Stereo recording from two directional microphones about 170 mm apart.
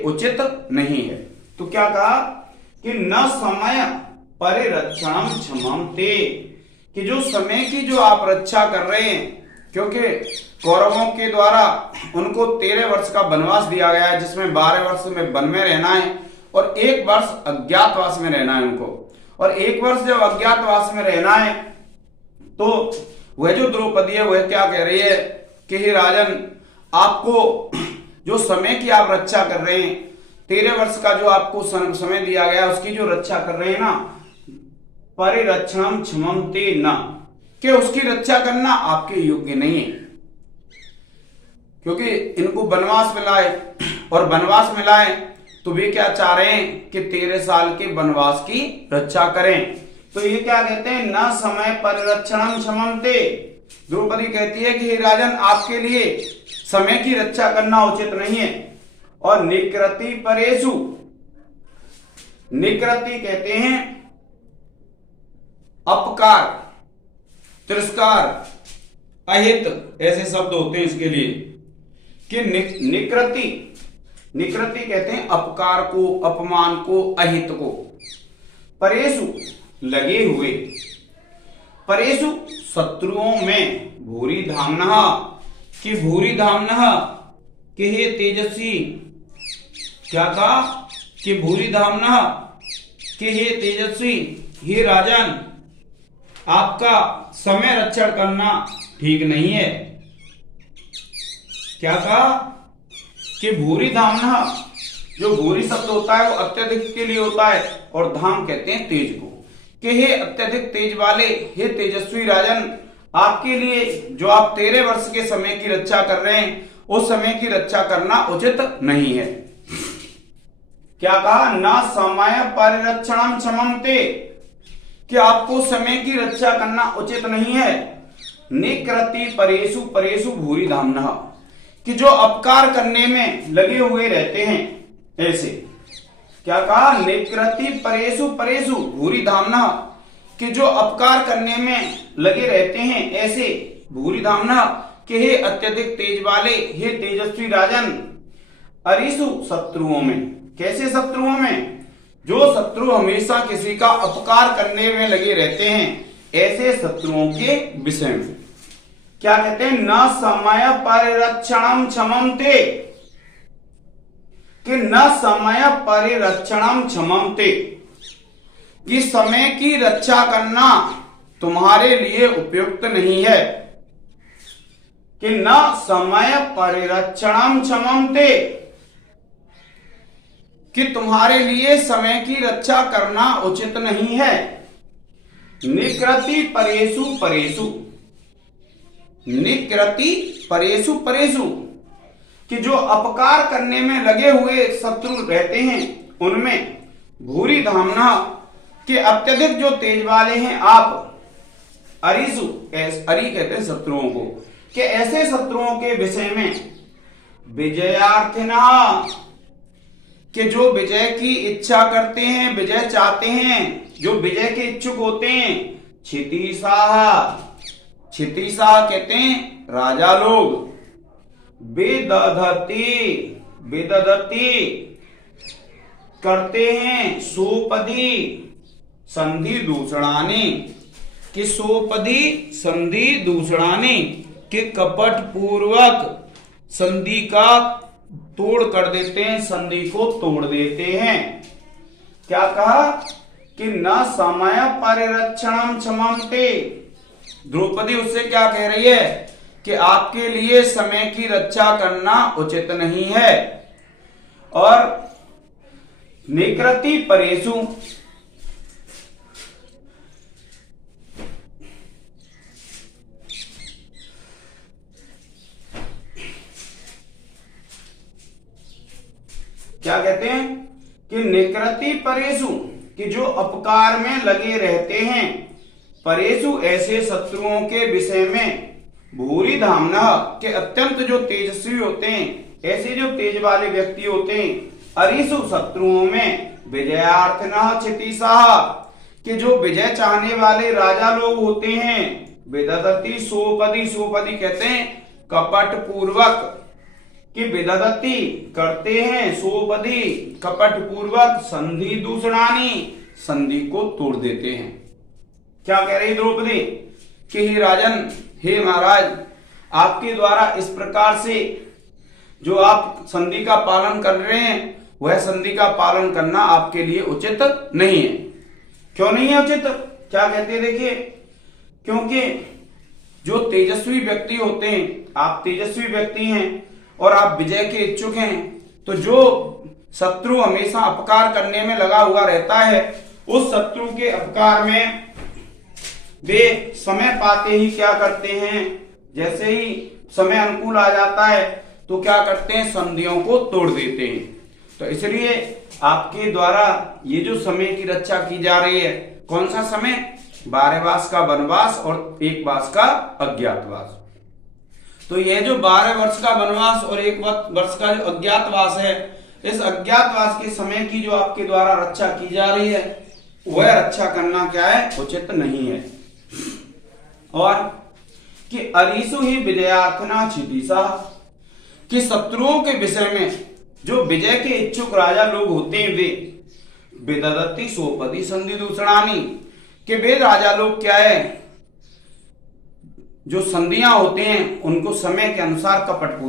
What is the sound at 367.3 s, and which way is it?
A man's voice, 35° right (ahead or behind).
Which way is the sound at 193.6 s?
15° right (ahead or behind).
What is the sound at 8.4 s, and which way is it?
A man's voice, 15° right (ahead or behind).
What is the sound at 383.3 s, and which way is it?
A man's voice, 15° right (ahead or behind).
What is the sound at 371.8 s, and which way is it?
A man's voice, 25° right (ahead or behind).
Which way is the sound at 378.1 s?
15° right (ahead or behind).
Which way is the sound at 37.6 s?
15° right (ahead or behind).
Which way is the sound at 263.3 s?
90° right.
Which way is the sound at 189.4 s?
20° right (ahead or behind).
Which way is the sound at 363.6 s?
45° right (ahead or behind).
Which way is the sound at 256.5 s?
15° right (ahead or behind).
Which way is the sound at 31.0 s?
15° right (ahead or behind).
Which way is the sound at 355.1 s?
25° right (ahead or behind).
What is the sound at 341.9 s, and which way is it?
Speech, 20° right (ahead or behind).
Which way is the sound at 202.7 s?
20° right (ahead or behind).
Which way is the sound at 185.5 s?
90° right.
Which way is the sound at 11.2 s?
20° right (ahead or behind).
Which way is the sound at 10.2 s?
90° right.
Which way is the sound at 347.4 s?
15° right (ahead or behind).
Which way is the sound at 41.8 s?
15° right (ahead or behind).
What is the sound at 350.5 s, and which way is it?
Speech, 15° right (ahead or behind).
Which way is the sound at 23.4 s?
15° right (ahead or behind).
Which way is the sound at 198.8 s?
20° right (ahead or behind).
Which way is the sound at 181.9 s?
20° right (ahead or behind).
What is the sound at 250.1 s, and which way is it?
Speech, 20° right (ahead or behind).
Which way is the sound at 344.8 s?
10° right (ahead or behind).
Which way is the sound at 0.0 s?
15° right (ahead or behind).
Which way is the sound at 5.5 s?
85° right.